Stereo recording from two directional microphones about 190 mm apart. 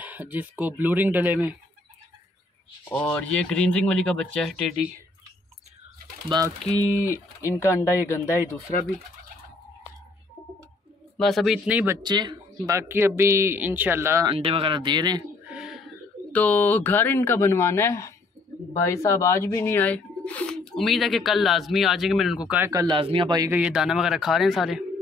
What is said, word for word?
जिसको blue ring डले में, और ये ग्रीन रिंग वाली का बच्चा है टेडी। बाकी इनका अंडा ये गंदा है, दूसरा भी। बस अभी इतने ही बच्चे, बाकी अभी इंशाल्लाह अंडे वगैरह दे रहे हैं। तो घर इनका बनवाना है, भाई साहब आज भी नहीं आए। उम्मीद है कि कल लाजमी आ जाएंगे। मैंने उनको कहा है कल लाजमी आप आइएगा। ये दाना वगैरह खा रहे हैं सारे।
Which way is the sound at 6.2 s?
20° right (ahead or behind).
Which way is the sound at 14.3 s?
30° right (ahead or behind).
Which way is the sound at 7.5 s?
15° left (ahead or behind).